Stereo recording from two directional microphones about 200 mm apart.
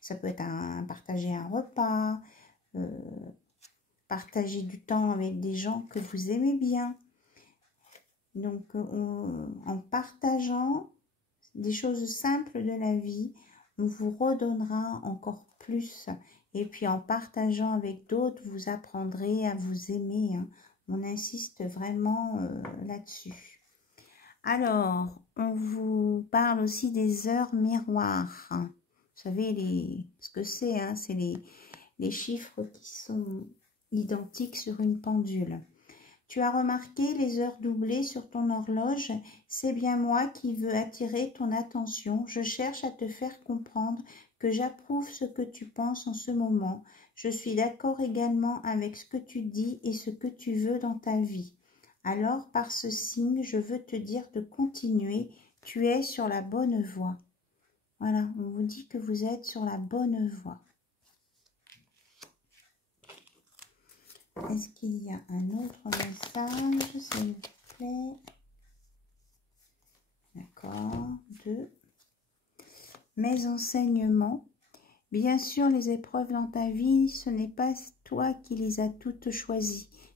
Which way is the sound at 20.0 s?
45° left (ahead or behind).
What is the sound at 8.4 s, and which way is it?
Speech, 45° left (ahead or behind).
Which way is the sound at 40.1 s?
45° left (ahead or behind).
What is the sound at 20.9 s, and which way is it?
Speech, 45° left (ahead or behind).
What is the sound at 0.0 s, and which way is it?
Speech, 45° left (ahead or behind).